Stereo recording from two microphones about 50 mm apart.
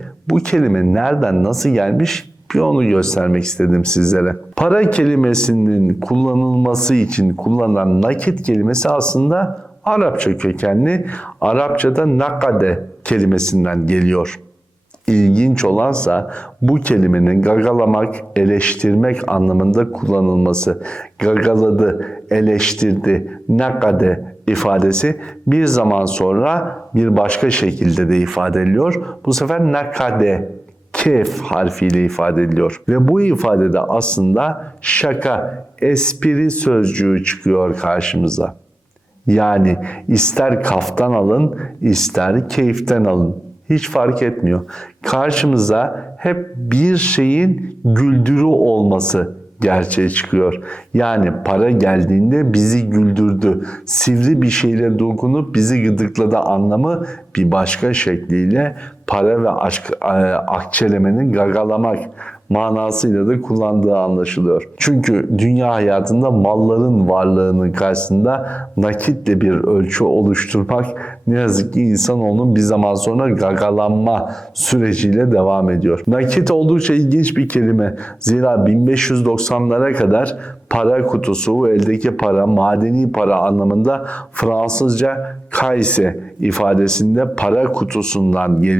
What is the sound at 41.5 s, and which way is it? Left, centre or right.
Speech, centre.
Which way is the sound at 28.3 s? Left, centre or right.
Centre.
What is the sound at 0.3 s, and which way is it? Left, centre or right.
Speech, centre.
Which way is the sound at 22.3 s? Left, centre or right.
Centre.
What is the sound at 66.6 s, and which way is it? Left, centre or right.
Speech, centre.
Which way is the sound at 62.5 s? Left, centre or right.
Centre.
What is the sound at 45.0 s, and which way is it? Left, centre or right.
Speech, centre.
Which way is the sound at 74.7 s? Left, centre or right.
Centre.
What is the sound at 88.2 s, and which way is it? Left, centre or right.
Speech, left.